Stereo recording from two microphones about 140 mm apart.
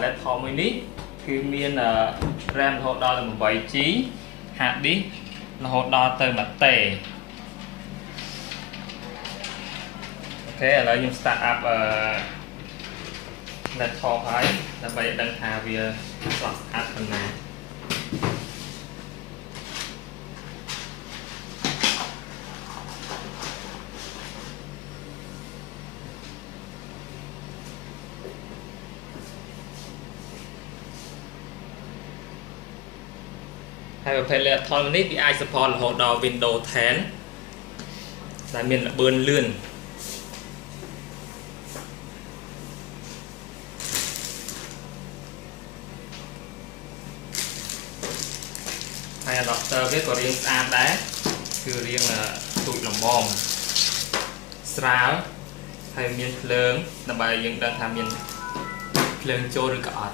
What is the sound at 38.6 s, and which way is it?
Speech, 60° right (ahead or behind).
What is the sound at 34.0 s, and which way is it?
Speech, 75° right (ahead or behind).